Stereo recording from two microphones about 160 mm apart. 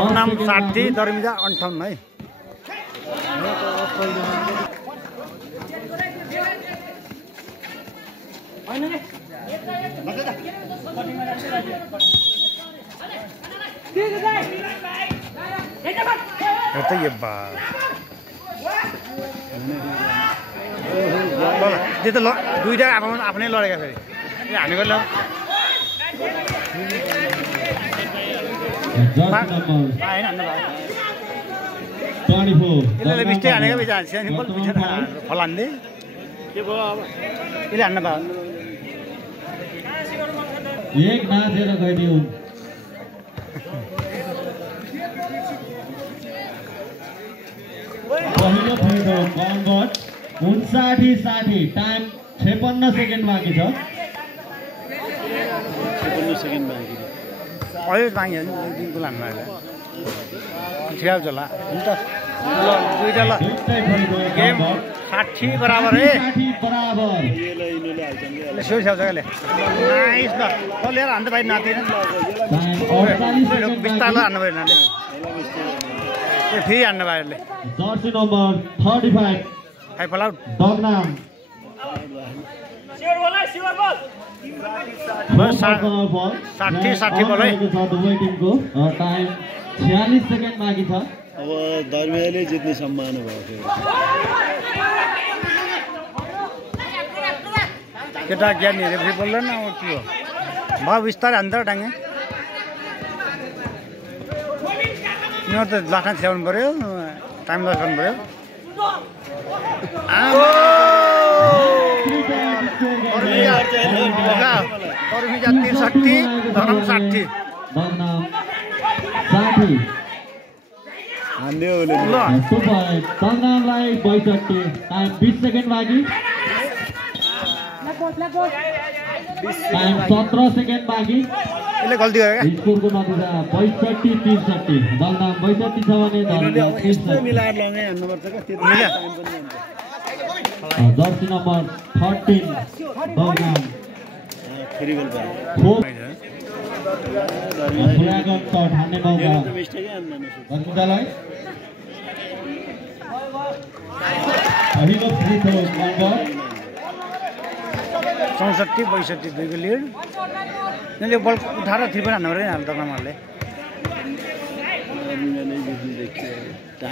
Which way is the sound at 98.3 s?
10° right (ahead or behind).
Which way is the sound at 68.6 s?
25° right (ahead or behind).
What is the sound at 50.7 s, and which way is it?
Speech, 90° right.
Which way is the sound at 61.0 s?
10° right (ahead or behind).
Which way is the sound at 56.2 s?
30° right (ahead or behind).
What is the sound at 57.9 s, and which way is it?
Speech, 20° right (ahead or behind).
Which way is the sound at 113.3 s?
25° right (ahead or behind).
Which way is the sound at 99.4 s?
25° right (ahead or behind).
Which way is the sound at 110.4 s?
20° right (ahead or behind).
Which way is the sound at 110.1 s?
25° right (ahead or behind).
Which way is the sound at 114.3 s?
25° right (ahead or behind).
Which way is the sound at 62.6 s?
10° right (ahead or behind).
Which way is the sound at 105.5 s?
15° right (ahead or behind).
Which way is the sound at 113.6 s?
45° right (ahead or behind).